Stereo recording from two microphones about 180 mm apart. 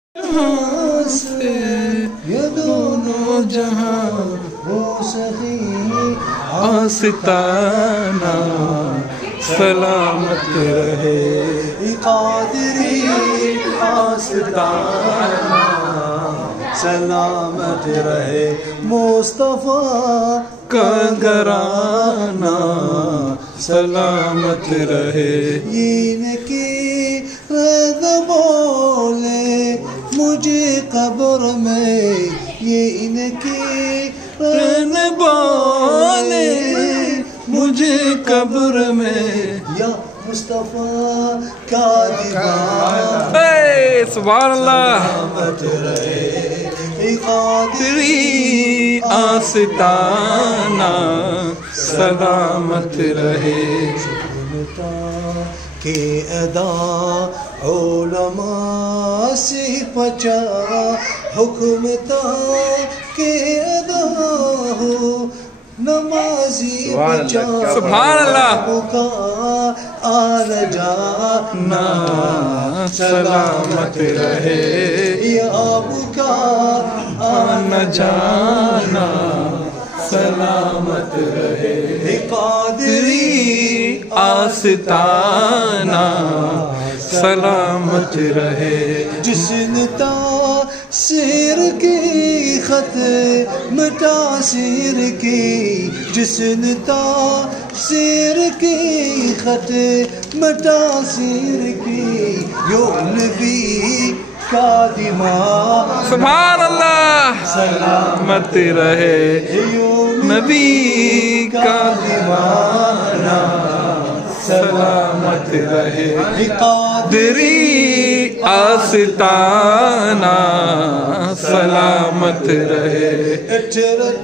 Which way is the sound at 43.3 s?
Centre (ahead or behind).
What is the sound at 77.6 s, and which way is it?
Mantra, 15° left (ahead or behind).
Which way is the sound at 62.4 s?
20° right (ahead or behind).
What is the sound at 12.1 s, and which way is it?
Music, 5° right (ahead or behind).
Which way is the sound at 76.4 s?
25° right (ahead or behind).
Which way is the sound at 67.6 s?
Centre (ahead or behind).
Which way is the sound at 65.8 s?
20° right (ahead or behind).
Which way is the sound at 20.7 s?
Centre (ahead or behind).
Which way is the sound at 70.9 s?
20° right (ahead or behind).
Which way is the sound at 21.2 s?
10° right (ahead or behind).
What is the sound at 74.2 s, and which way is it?
Music, centre (ahead or behind).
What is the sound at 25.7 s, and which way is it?
Female singing, 15° right (ahead or behind).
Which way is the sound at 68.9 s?
20° right (ahead or behind).